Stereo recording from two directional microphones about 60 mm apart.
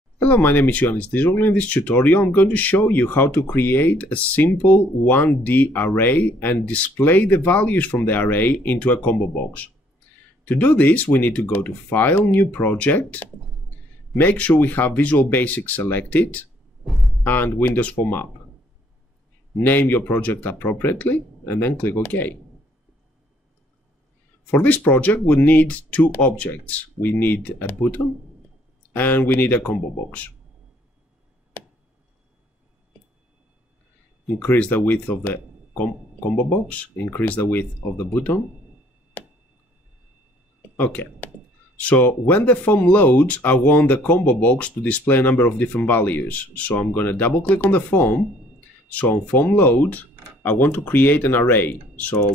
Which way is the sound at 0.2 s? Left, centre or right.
Left.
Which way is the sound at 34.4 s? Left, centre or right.
Left.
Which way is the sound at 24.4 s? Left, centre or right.
Left.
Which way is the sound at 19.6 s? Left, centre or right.
Left.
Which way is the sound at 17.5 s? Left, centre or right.
Left.